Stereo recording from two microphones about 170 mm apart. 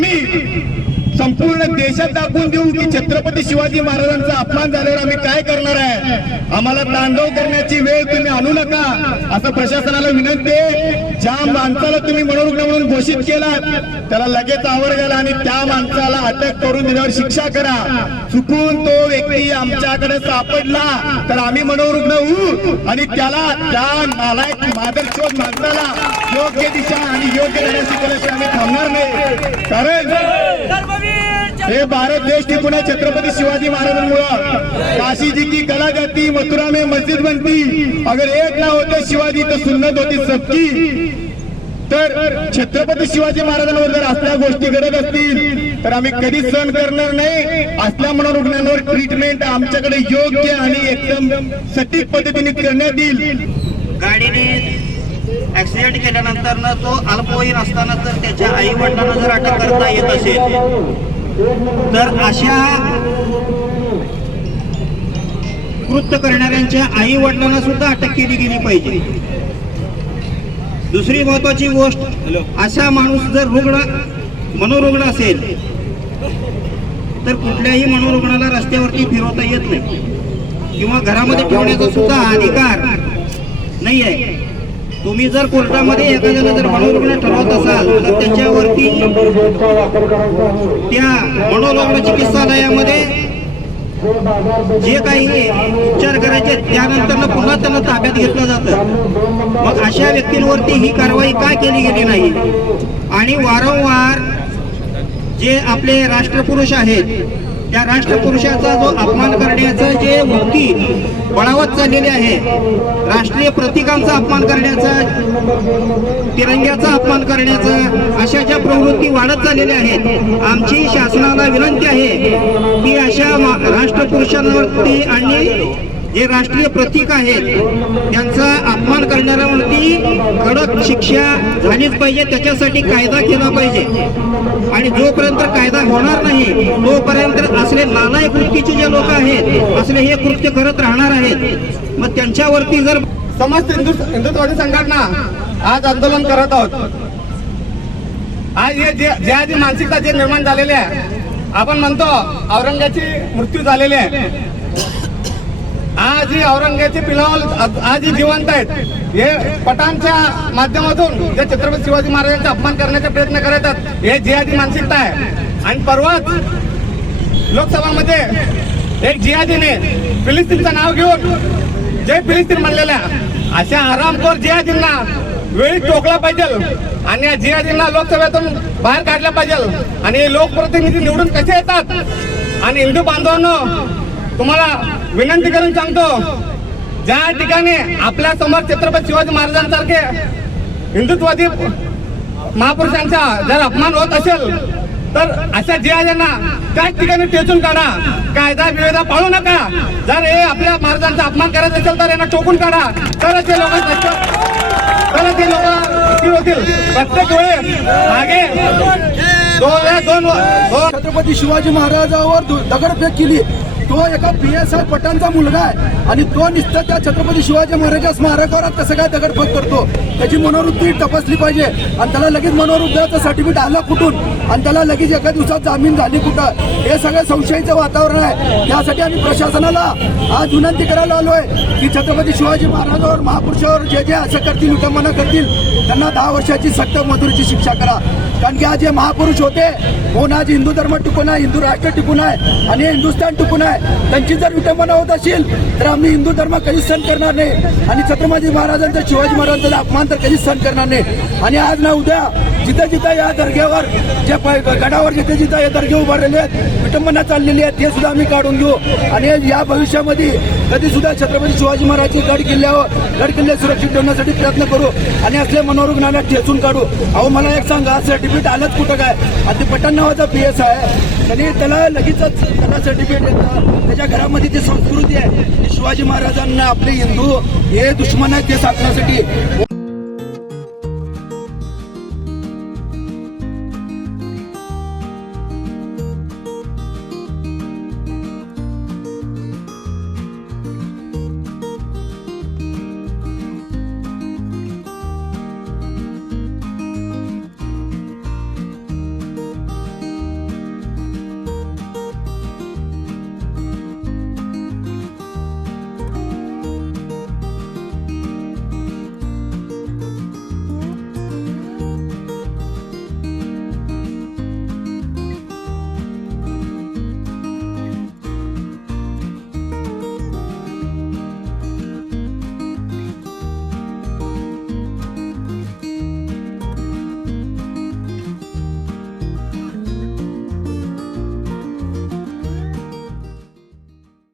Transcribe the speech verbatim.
संपूर्ण देशात दाखवून देऊ की छत्रपती शिवाजी महाराजांचा अपमान झाल्यावर आम्ही काय करणार आहे, आम्हाला तांडव करण्याची वेळ तुम्ही आणू नका असं प्रशासनाला विनंती आहे। ज्या माणसाला तुम्ही मनोरुग्ण म्हणून घोषित केला त्याला लगेच आवर्गाला आणि त्या माणसाला अटक करून त्याच्यावर शिक्षा करा। चुकून तो व्यक्ती आमच्याकडे सापडला तर आम्ही मनोरुग्ण होऊ आणि त्याला त्या नालायक मादरचोद माणसाला योग्य दिशा आणि योग्य देण्याची केल्याशिवाय आम्ही थांबणार नाही। कारण हे भारत देश टिकून है छत्रपति शिवाजी महाराजांमुळे। काशी जी की कला जाती, मथुरा में मस्जिद बनती, अगर एक ना होते शिवाजी तो सुन्नत होती सबकी। तर छत्रपती शिवाजी महाराजांवर जर असल्या गोष्टी घडत असतील तर आम्ही कधीच सहन करणार नाही। असल्या मनोरुग्णांवर ट्रीटमेंट आमच्याकडे योग्य आणि एकदम सटीक पद्धतीने करण्यात येईल। गाडीने ऍक्सिडेंट केल्यानंतर तो अल्पवयीन असताना तर त्याच्या आई वडिलांना जर अटक करता येत असेल तर अशा कृत्य करणाऱ्यांच्या आई वडिलांना सुद्धा अटक केली गेली पाहिजे। दुसरी महत्वाची गोष्ट, असा माणूस जर रुग्ण मनोरुग्ण असेल तर कुठल्याही मनोरुग्णाला रस्त्यावरती फिरवता येत नाही किंवा घरामध्ये ठेवण्याचा सुद्धा अधिकार नाही आहे। तुम्ही जर कोर्टामध्ये एखाद्याला जर मनोरुग्ण ठरवत असाल तर त्याच्यावरती त्या मनोरुग्ण चिकित्सालयामध्ये जे काही उपचार करायचे त्यानंतर पुन्हा त्यांना ताब्यात घेतलं जातं। मग अशा व्यक्तींवरती ही कारवाई काय केली गेली नाही? आणि वारंवार जे आपले राष्ट्रपुरुष आहेत त्या राष्ट्रपुरुषाचा जो अपमान करण्याचं जे वृत्ती बळावत चाललेली आहे, राष्ट्रीय प्रतीकांचा अपमान करण्याचा, तिरंग्याचा अपमान करण्याचा, अशा ज्या प्रवृत्ती वाढत चाललेल्या आहेत, आमची शासनाला विनंती आहे की अशा राष्ट्रपुरुषांवरती आणि जे राष्ट्रीय प्रतीक आहेत त्यांचा अपमान करणाऱ्यांवरती कडक शिक्षा झालीच पाहिजे। त्याच्यासाठी कायदा केला पाहिजे आणि जोपर्यंत कायदा होणार नाही तोपर्यंत असले नालायक वृत्तीचे जे लोक आहेत असले हे कृत्य करत राहणार आहेत। मग त्यांच्यावरती जर समस्त हिंदुत्ववादी संघटना आज आंदोलन करत आहोत। आज हे जे जी मानसिकता जे निर्माण झालेली आहे, आपण म्हणतो औरंगाची मृत्यू झालेली आहे, आज ही औरंगाचे पिलावल आज ही जिवंत आहेत। हे पठाणच्या माध्यमातून जे छत्रपती शिवाजी महाराजांचा अपमान करण्याचा प्रयत्न करतात, हे जिहादी मानसिकता आहे। आणि परवाच लोकसभामध्ये एक जिहादीने फिलिस्तीनचं नाव घेऊन जय फिलिस्तीन म्हणलेल्या अशा आरामखोर जिहादींना वेळी टोकला पाहिजे आणि या जिहादींना लोकसभेतून बाहेर काढलं पाहिजे। आणि लोकप्रतिनिधी निवडून कसे येतात? आणि हिंदू बांधवांनो तुम्हाला विनंती करून सांगतो ज्या ठिकाणी आपल्या समोर छत्रपती शिवाजी महाराजांसारखे हिंदुत्ववादी महापुरुषांचा जर अपमान होत असेल तर अशा जिहाज्यांना त्याच ठिकाणी टेचून काढा, कायदा विवेदा पाळू नका. जर हे आपल्या महाराजांचा अपमान करायचा असेल तर यांना टोकून काढा, तरच हे लोक तरच हे लोक होतील. प्रत्येक वेळी मागे दोन छत्रपती शिवाजी महाराजांवर दगडफेक केली. तो एका पी एस आय पठाणचा मुलगा आहे आणि तो नुसतं त्या छत्रपती शिवाजी महाराज स्मारकावर कसं काय दगडफेक करतो, त्याची मनोवृत्ती तपासली पाहिजे. आणि त्याला लगेच मनोवृत्तीचं सर्टिफिकेट आलं कुठून आणि त्याला लगेच एका दिवसात जामीन झाली कुठं, हे सगळं संशयाचं वातावरण आहे. त्यासाठी आम्ही प्रशासनाला आज विनंती करायला आलोय की छत्रपती शिवाजी महाराजांवर महापुरुषावर जे जे असं करतील विटंबना करतील त्यांना दहा वर्षाची सक्त मजुरीची शिक्षा करा. कारण की आज जे महापुरुष होते म्हणून आज हिंदू धर्म टिकून आहे, हिंदू राष्ट्र टिकून आहे आणि हिंदुस्थान टिकून आहे. त्यांची जर विटंबना होत असेल तर आम्ही हिंदू धर्म कधीच सहन करणार नाही आणि छत्रपती महाराजांचा शिवाजी महाराजांचा अपमान तर कधीच सहन करणार नाही. आणि आज ना उद्या जिथं जिथं या दर्ग्यावर जे गडावर जिथे जिथं हे दर्गे उभारलेले आहेत, विटंबना चाललेली आहे, ते सुद्धा आम्ही काढून घेऊ. आणि या भविष्यामध्ये कधी सुद्धा छत्रपती शिवाजी महाराजचे गड किल्ल्यावर गड किल्ले सुरक्षित ठेवण्यासाठी प्रयत्न करू आणि असले मनोरुग्णालय ठेचून काढू. अहो मला एक सांगा, सर्टिफिकेट आलंच कुठं काय? आणि ते पठाण नावाचा पी एस आहे आणि त्याला लगेचच त्याला सर्टिफिकेट येतं. त्याच्या घरामध्ये ती संस्कृती आहे, शिवाजी महाराजांना आपले हिंदू हे दुश्मन आहेत ते सांगण्यासाठी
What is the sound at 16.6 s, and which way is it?
A man's voice, 25° left (ahead or behind).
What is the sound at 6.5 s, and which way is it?
A man's voice, 5° left (ahead or behind).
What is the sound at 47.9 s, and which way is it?
A man's voice, 25° left (ahead or behind).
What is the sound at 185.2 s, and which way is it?
A man's voice, 5° left (ahead or behind).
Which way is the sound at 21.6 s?
25° left (ahead or behind).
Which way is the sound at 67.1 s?
20° right (ahead or behind).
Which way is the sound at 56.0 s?
10° right (ahead or behind).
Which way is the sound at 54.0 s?
15° right (ahead or behind).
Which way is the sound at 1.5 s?
5° left (ahead or behind).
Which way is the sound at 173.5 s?
15° left (ahead or behind).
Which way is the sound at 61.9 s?
15° right (ahead or behind).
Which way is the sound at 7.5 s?
30° left (ahead or behind).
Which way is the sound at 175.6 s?
10° left (ahead or behind).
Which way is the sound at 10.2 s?
30° left (ahead or behind).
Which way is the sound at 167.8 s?
20° left (ahead or behind).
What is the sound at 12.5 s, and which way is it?
A man's voice, 30° left (ahead or behind).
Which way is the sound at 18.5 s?
25° left (ahead or behind).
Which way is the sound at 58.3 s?
15° right (ahead or behind).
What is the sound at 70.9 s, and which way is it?
A man's voice, 15° right (ahead or behind).